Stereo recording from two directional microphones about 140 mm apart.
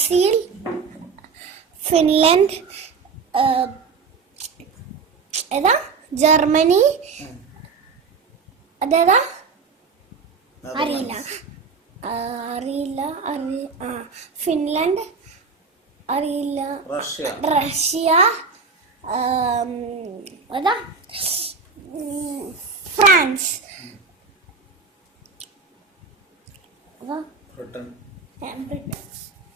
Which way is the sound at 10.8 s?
45° right (ahead or behind).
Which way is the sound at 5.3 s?
55° right (ahead or behind).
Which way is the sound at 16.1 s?
50° right (ahead or behind).